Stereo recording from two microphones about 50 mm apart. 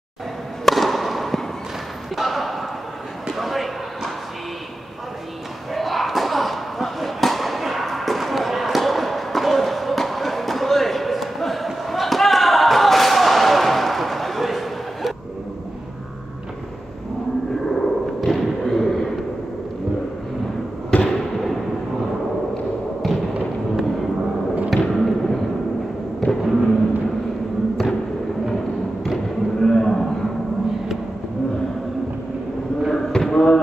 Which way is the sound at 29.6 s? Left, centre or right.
Centre.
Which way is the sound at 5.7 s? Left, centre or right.
Centre.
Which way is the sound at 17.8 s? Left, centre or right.
Centre.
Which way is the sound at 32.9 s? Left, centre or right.
Centre.